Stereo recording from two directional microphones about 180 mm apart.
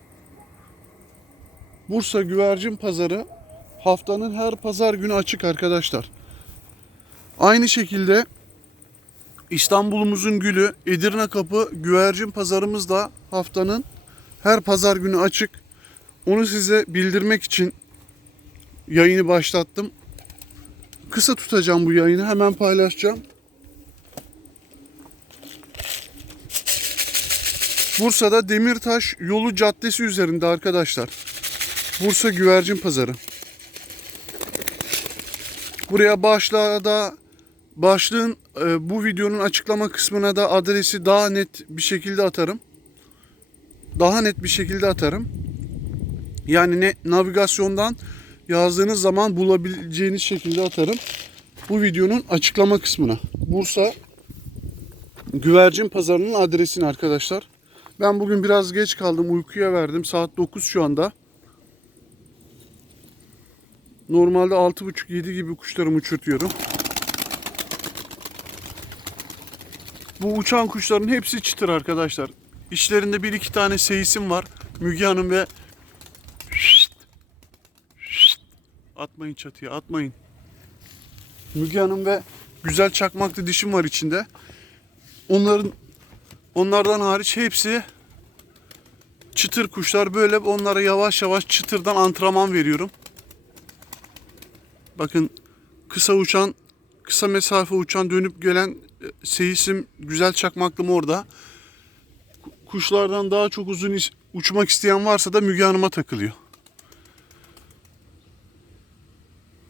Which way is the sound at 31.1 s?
65° right (ahead or behind).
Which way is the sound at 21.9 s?
30° right (ahead or behind).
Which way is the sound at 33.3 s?
55° right (ahead or behind).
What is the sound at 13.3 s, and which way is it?
Speech, 30° right (ahead or behind).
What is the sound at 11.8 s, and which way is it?
Speech, 15° right (ahead or behind).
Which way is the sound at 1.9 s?
35° right (ahead or behind).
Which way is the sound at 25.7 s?
35° right (ahead or behind).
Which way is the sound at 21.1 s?
20° right (ahead or behind).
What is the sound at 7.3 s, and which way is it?
Speech, 25° right (ahead or behind).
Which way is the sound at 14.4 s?
20° right (ahead or behind).